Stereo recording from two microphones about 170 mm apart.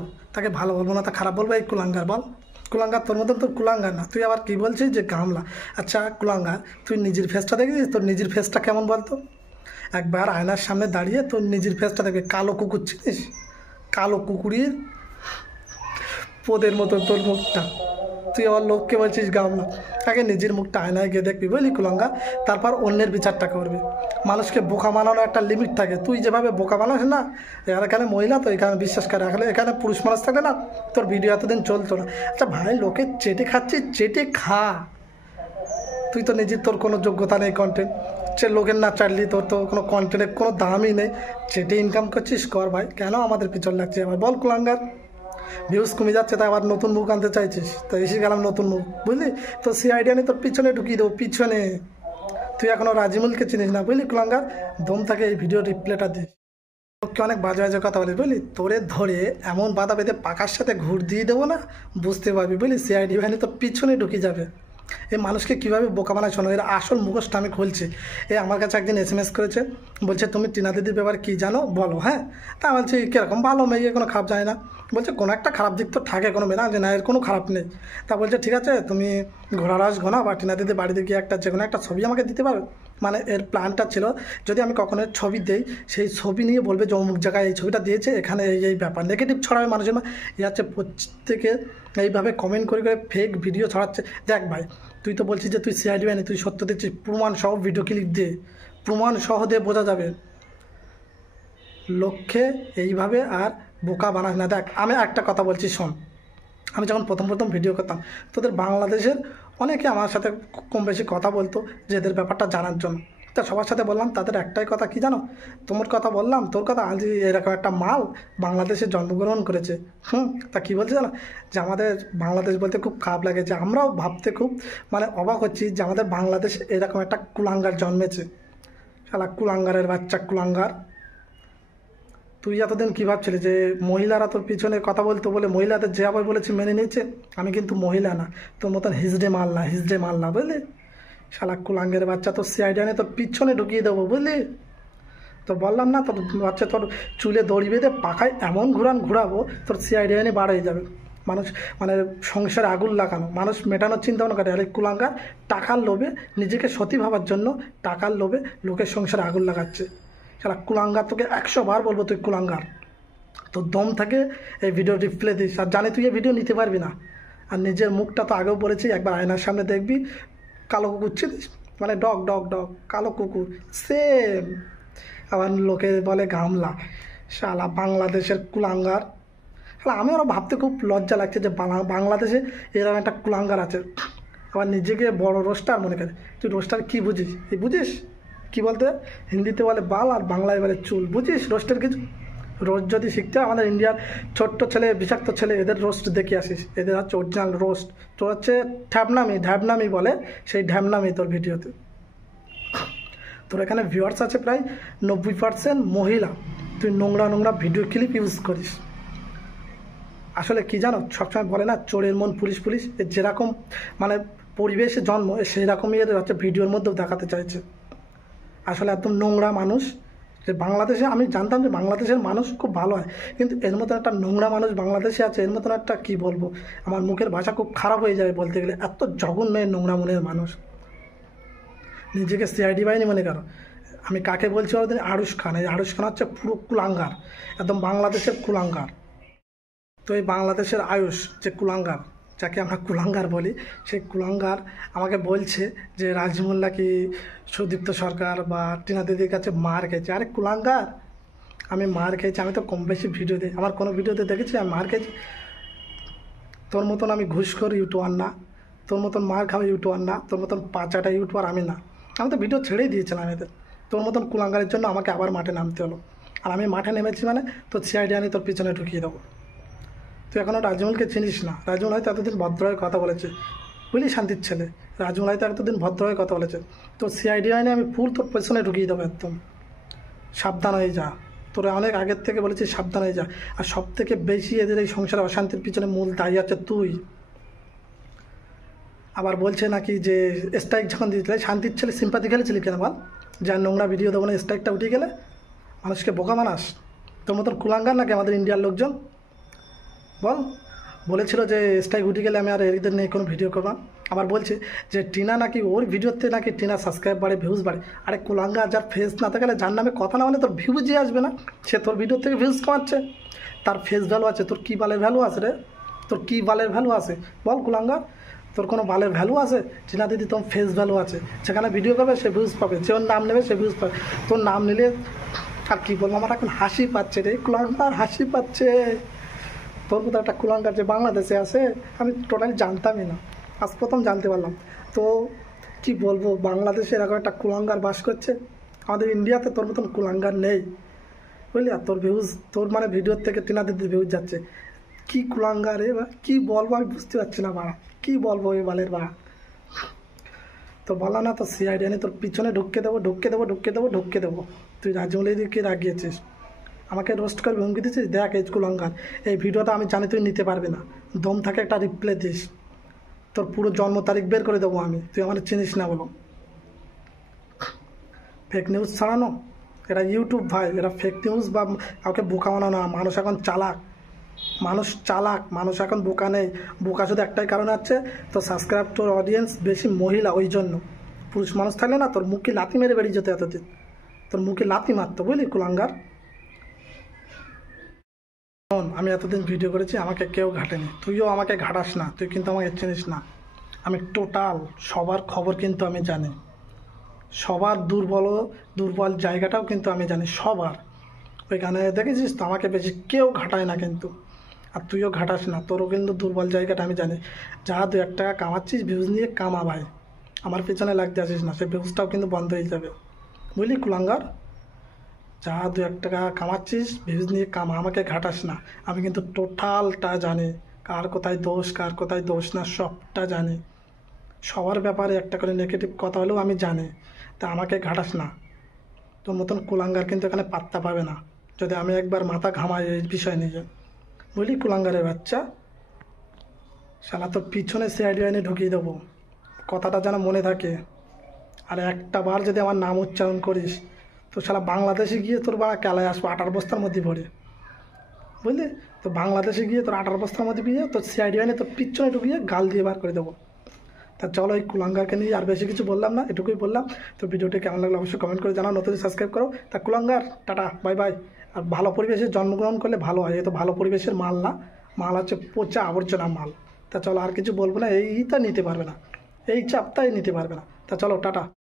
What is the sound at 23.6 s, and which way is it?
Speech, 10° left (ahead or behind).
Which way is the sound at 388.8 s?
15° left (ahead or behind).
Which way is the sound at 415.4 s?
15° left (ahead or behind).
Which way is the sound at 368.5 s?
15° left (ahead or behind).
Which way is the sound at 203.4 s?
15° left (ahead or behind).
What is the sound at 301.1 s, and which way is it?
A man's voice, 15° left (ahead or behind).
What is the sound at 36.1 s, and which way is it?
Speech, 10° left (ahead or behind).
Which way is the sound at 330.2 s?
15° left (ahead or behind).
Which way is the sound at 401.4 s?
15° left (ahead or behind).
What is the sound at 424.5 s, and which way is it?
Speech, 15° left (ahead or behind).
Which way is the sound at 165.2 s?
15° left (ahead or behind).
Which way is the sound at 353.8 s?
15° left (ahead or behind).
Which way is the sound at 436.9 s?
15° left (ahead or behind).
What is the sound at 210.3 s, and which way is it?
A man's voice, 10° left (ahead or behind).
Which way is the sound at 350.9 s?
15° left (ahead or behind).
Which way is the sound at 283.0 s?
15° left (ahead or behind).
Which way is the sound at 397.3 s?
15° left (ahead or behind).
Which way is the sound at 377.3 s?
15° left (ahead or behind).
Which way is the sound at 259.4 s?
15° left (ahead or behind).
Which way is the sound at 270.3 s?
15° left (ahead or behind).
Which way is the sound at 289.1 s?
15° left (ahead or behind).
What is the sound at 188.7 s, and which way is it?
A man's voice, 5° left (ahead or behind).